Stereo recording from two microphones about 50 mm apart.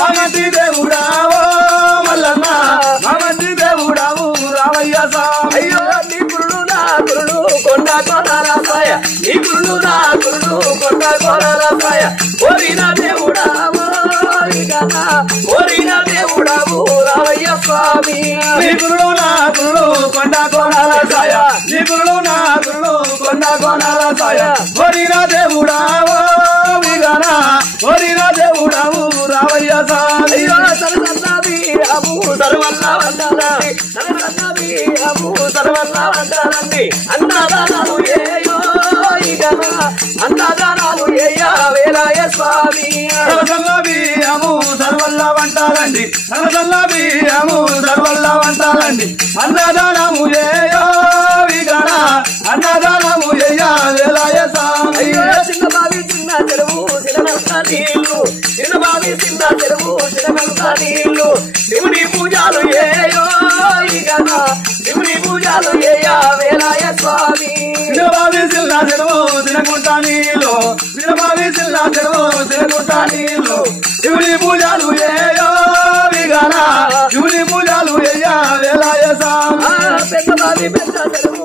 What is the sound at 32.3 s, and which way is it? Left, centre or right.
Music, centre.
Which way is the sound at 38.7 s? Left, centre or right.
Centre.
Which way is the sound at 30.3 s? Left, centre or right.
Centre.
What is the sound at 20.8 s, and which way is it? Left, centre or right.
Music, centre.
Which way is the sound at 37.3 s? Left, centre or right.
Centre.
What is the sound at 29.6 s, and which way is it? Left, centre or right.
Music, centre.